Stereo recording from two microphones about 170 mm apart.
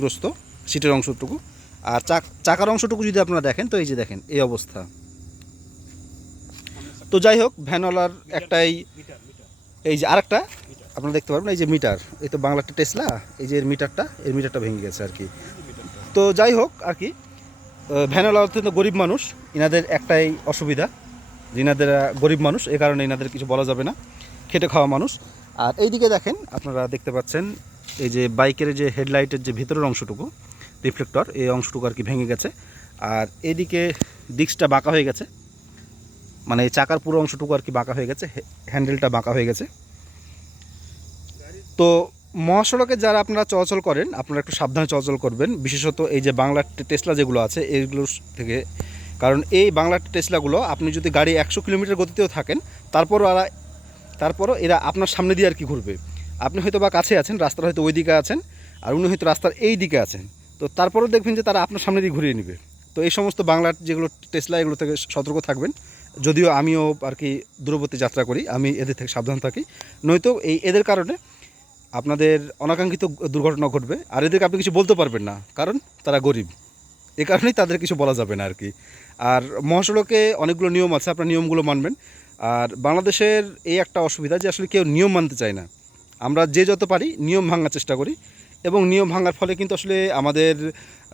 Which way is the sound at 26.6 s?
5° right (ahead or behind).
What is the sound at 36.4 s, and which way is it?
Speech, 15° right (ahead or behind).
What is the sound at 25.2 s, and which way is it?
Speech, 25° right (ahead or behind).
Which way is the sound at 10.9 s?
15° right (ahead or behind).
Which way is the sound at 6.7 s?
5° left (ahead or behind).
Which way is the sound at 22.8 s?
5° right (ahead or behind).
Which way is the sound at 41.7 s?
5° right (ahead or behind).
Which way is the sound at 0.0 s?
Centre (ahead or behind).